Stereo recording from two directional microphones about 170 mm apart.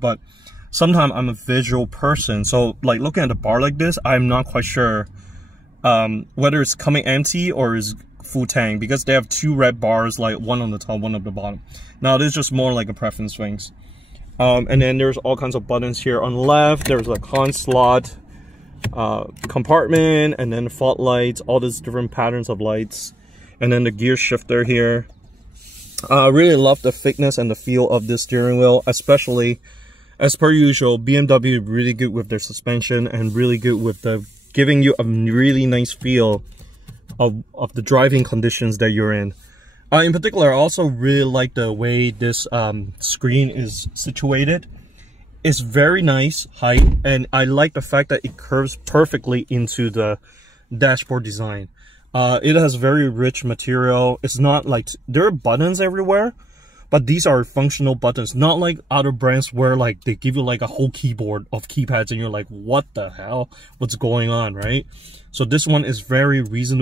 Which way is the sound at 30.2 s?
30° right (ahead or behind).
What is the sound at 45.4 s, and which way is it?
Speech, 35° right (ahead or behind).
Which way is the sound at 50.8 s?
25° right (ahead or behind).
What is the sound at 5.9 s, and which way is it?
Speech, 5° right (ahead or behind).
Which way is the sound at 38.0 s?
25° right (ahead or behind).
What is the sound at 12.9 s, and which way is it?
Speech, 25° right (ahead or behind).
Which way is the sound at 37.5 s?
45° right (ahead or behind).